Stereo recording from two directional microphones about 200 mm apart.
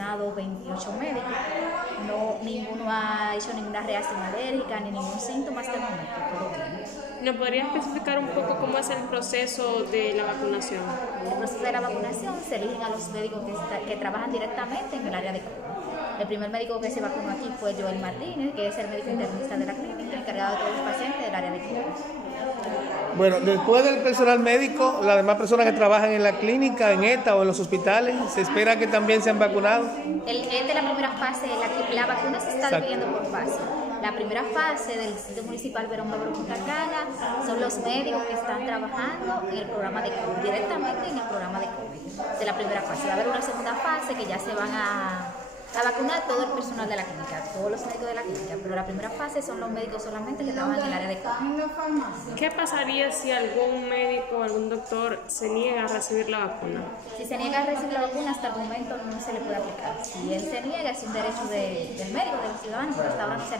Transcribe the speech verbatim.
veintiocho médicos, no, ninguno ha hecho ninguna reacción alérgica ni ningún síntoma hasta el momento, todo bien. ¿Nos podría especificar un poco cómo es el proceso de la vacunación? El proceso de la vacunación se eligen a los médicos que, que trabajan directamente en el área de Cuba. El primer médico que se vacunó aquí fue Joel Martínez, que es el médico internista de la clínica, encargado de todos los pacientes del área de Cuba. Bueno, después del personal médico, las demás personas que trabajan en la clínica, en esta o en los hospitales, ¿se espera que también sean vacunados? El, esta es la primera fase, la, la vacuna se está Exacto. dividiendo por fase. La primera fase del Distrito Municipal Verón Bávaro Punta Cana son los médicos que están trabajando en el programa de COVID, directamente en el programa de COVID, de la primera fase. Va a haber una segunda fase que ya se van a... a vacunar todo el personal de la clínica, todos los médicos de la clínica, pero la primera fase son los médicos solamente que trabajan en el área de COVID. ¿Qué pasaría si algún médico o algún doctor se niega a recibir la vacuna? Si se niega a recibir la vacuna, hasta el momento no se le puede aplicar. Si él se niega, es un derecho de, del médico, del ciudadano, pero hasta ahora no se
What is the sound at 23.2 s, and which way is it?
A man's voice, 10° right (ahead or behind).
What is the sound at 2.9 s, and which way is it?
A woman's voice, 5° left (ahead or behind).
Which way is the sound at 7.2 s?
50° left (ahead or behind).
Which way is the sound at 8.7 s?
50° left (ahead or behind).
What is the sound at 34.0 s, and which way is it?
A man's voice, 5° left (ahead or behind).